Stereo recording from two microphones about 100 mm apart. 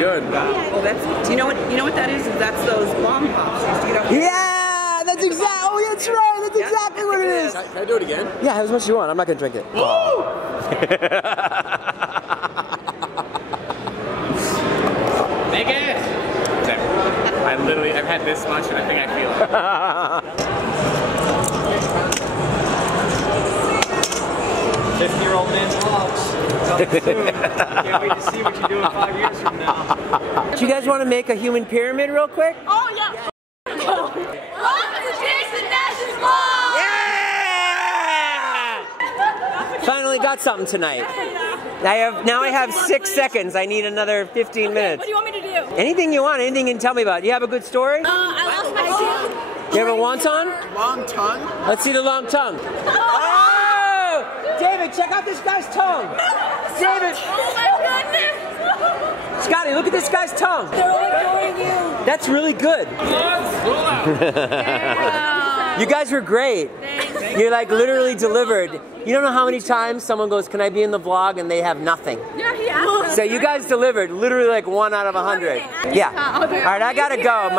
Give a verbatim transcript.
Good. Oh, that's. Do you know what? You know what that is? That's those bomb pops. Used to get up yeah, that's exactly. Oh, yeah, that's right. That's yeah. exactly what it is. Can I do it again? Yeah, as much as you want. I'm not gonna drink it. Woo! Make it. I literally, I've had this much, and I think I feel it. Fifty-year-old man's vlogs. Can't wait to see what you're doing five years from now. Do you guys want to make a human pyramid real quick? Oh yeah. yeah. Welcome to Jason Nash's vlog. Yeah! Finally got something tonight. I have now. I have six seconds. I need another fifteen okay, minutes. What do you want me to do? Anything you want. Anything you can tell me about. You have a good story? Uh, I lost my tongue. You have a wonton? Long tongue. Let's see the long tongue. Oh! David, check out this guy's tongue. David. Oh my goodness. Scotty, look at this guy's tongue. They're all adoring you. That's really good. You guys were great. Thanks. You're like literally delivered. You don't know how many times someone goes, can I be in the vlog? And they have nothing. Yeah, he asked. So you guys delivered literally like one out of a hundred. Yeah. All right, I gotta go.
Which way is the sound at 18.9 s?
30° right (ahead or behind).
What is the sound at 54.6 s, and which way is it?
Speech, 50° left (ahead or behind).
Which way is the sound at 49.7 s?
40° left (ahead or behind).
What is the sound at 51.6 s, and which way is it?
Speech, 50° left (ahead or behind).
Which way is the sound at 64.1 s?
Centre (ahead or behind).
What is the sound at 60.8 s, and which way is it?
Speech, 65° left (ahead or behind).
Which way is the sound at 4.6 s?
50° left (ahead or behind).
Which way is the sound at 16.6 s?
30° right (ahead or behind).